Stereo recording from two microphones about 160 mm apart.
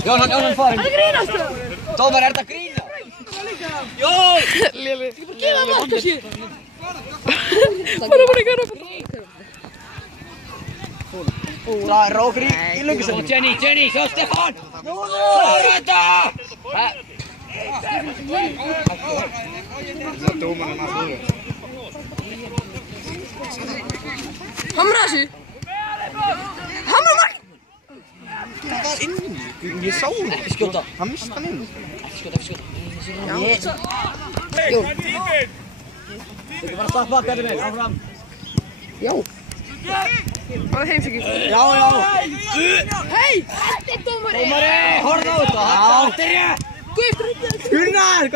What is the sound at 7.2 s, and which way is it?
Speech, 5° left (ahead or behind).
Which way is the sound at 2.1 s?
70° right (ahead or behind).